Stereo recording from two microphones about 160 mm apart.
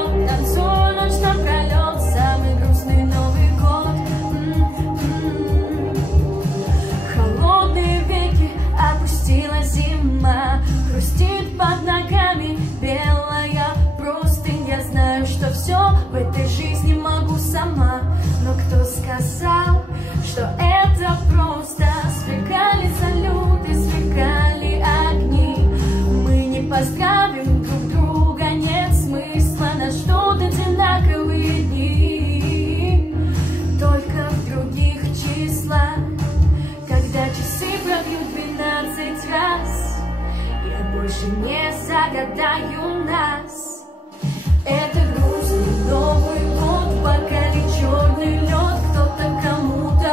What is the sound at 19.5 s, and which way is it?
Music, 15° right (ahead or behind).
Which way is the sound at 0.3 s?
20° right (ahead or behind).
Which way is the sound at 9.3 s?
15° right (ahead or behind).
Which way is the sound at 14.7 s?
20° right (ahead or behind).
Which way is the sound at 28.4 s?
15° right (ahead or behind).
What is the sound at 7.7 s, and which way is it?
Music, 15° right (ahead or behind).